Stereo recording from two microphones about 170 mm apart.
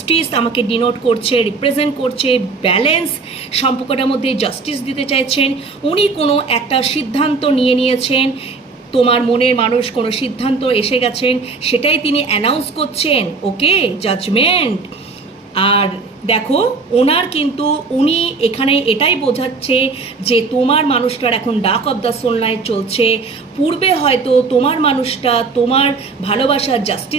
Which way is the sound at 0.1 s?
35° left (ahead or behind).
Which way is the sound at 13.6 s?
35° left (ahead or behind).